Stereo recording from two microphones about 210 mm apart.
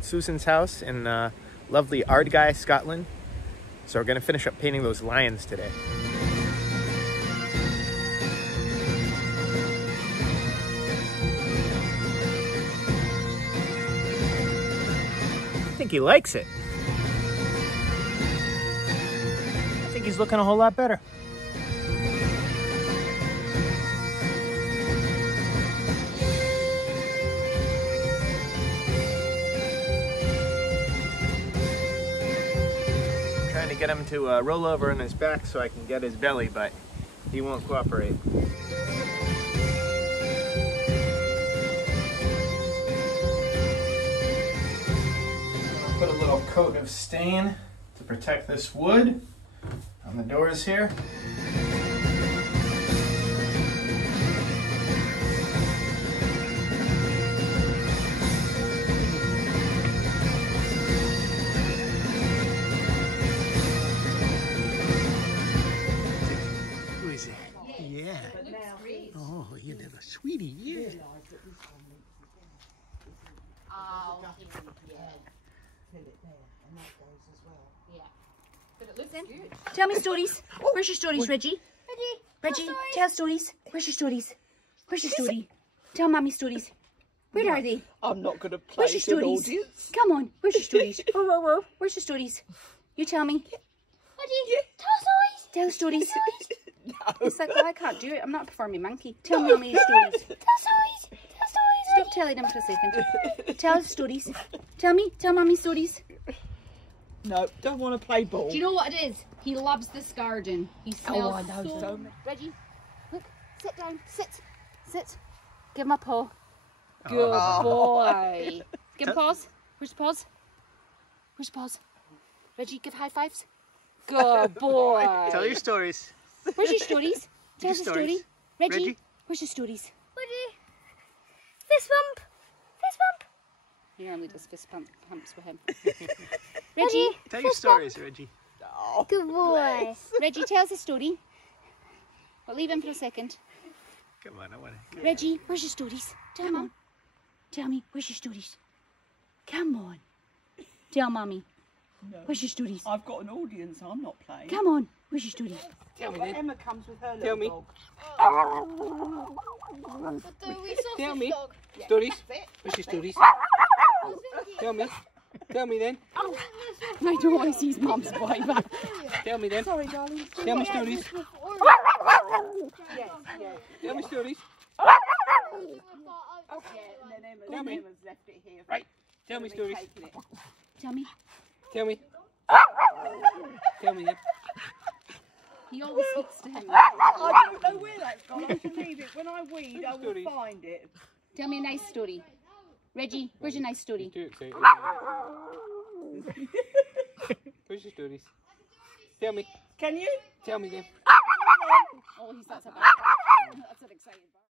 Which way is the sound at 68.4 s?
45° left (ahead or behind).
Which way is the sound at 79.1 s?
5° right (ahead or behind).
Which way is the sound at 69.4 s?
20° left (ahead or behind).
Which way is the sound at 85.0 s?
5° right (ahead or behind).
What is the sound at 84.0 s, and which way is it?
Speech, 10° left (ahead or behind).